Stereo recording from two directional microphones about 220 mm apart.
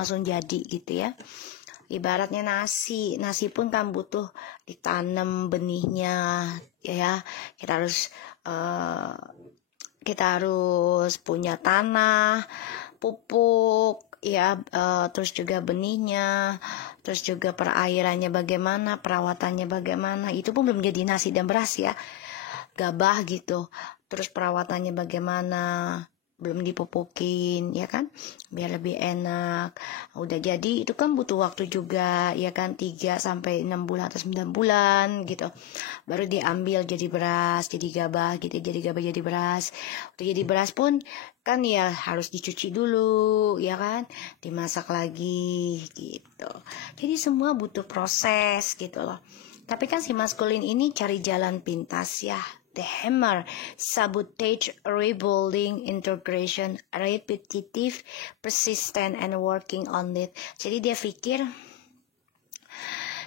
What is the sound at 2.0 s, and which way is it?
A woman's voice, 50° left (ahead or behind).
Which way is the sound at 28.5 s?
45° left (ahead or behind).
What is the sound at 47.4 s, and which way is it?
A woman's voice, 50° left (ahead or behind).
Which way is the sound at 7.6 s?
50° left (ahead or behind).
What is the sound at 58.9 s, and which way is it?
A woman's voice, 50° left (ahead or behind).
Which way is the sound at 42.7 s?
50° left (ahead or behind).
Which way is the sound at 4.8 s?
40° left (ahead or behind).